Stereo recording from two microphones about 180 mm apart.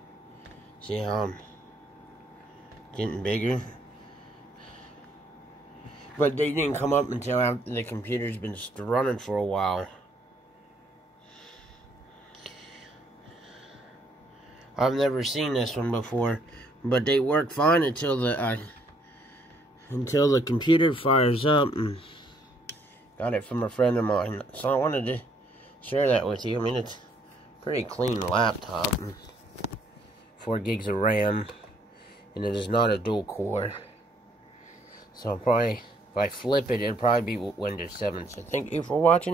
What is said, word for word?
See how I'm getting bigger? But they didn't come up until after the computer's been running for a while. I've never seen this one before, but they work fine until the uh, until the computer fires up. And got it from a friend of mine, so I wanted to share that with you. I mean, it's a pretty clean laptop, four gigs of RAM, and it is not a dual core. So I'll probably, if I flip it, it'll probably be Windows seven. So thank you for watching.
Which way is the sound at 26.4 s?
25° right (ahead or behind).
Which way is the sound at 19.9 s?
15° left (ahead or behind).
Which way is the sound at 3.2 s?
5° left (ahead or behind).